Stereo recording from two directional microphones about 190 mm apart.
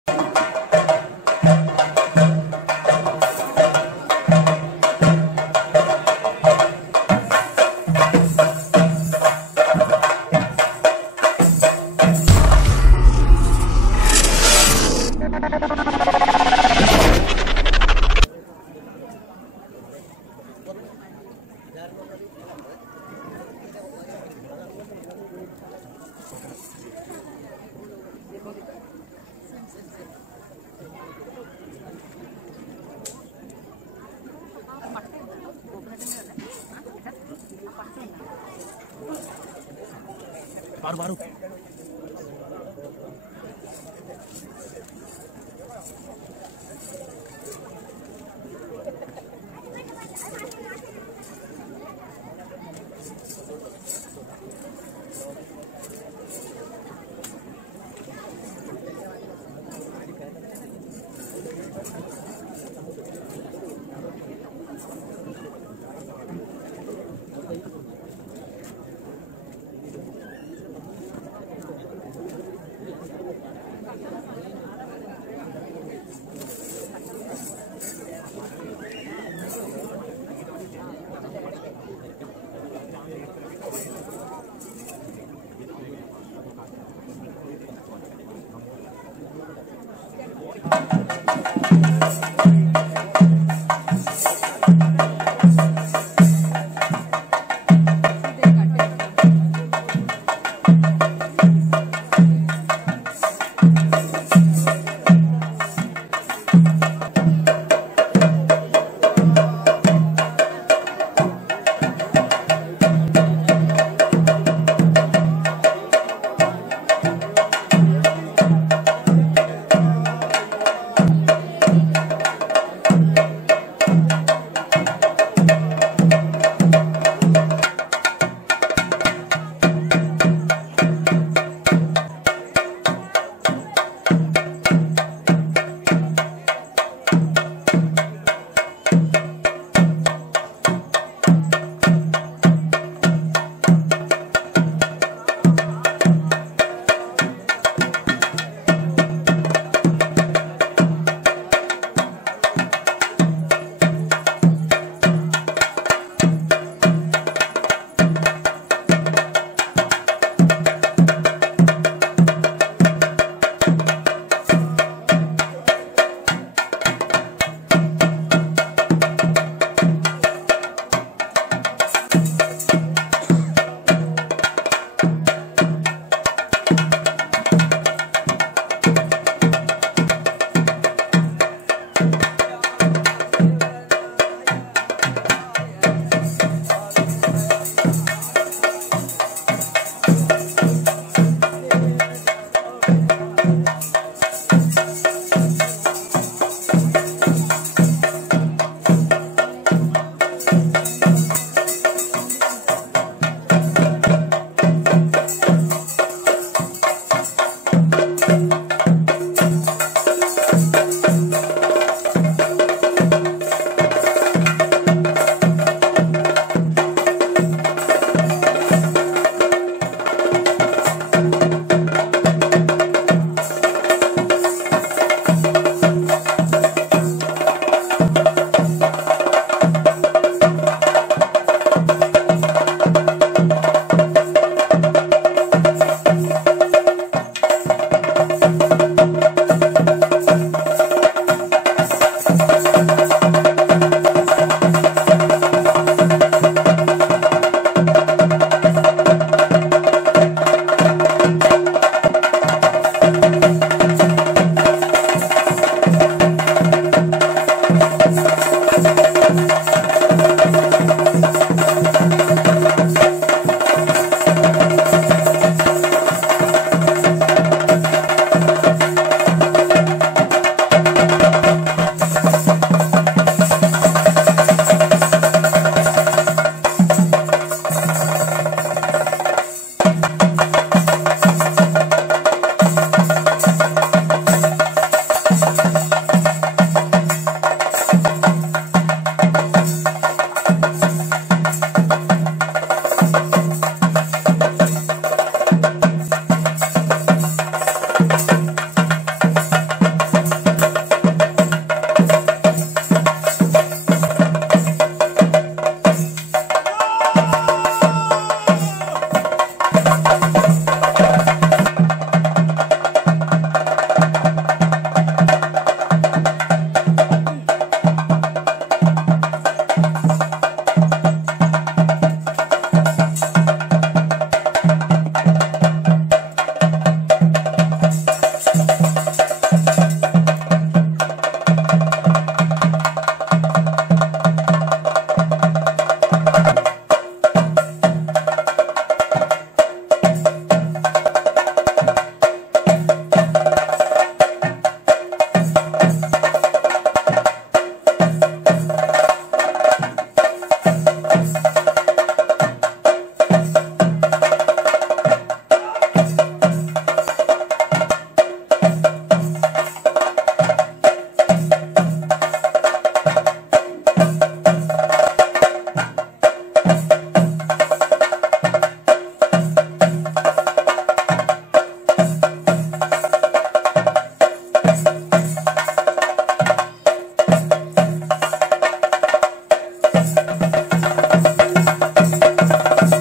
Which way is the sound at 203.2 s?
60° left (ahead or behind).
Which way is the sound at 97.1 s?
10° right (ahead or behind).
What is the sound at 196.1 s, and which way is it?
Music, 65° left (ahead or behind).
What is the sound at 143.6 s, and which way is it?
Music, 60° left (ahead or behind).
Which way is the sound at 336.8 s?
20° right (ahead or behind).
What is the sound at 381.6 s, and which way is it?
Music, 20° left (ahead or behind).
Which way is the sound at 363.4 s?
15° right (ahead or behind).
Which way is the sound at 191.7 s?
60° left (ahead or behind).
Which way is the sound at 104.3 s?
10° right (ahead or behind).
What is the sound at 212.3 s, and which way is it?
Music, 65° left (ahead or behind).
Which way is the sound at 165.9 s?
55° left (ahead or behind).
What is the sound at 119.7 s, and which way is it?
Music, 50° left (ahead or behind).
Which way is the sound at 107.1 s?
50° left (ahead or behind).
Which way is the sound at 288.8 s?
20° right (ahead or behind).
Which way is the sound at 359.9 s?
25° right (ahead or behind).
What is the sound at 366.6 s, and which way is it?
Music, 10° right (ahead or behind).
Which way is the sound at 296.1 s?
15° right (ahead or behind).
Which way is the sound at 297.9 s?
5° right (ahead or behind).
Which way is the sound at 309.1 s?
10° right (ahead or behind).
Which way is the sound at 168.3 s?
60° left (ahead or behind).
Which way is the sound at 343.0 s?
20° right (ahead or behind).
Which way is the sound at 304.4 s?
5° right (ahead or behind).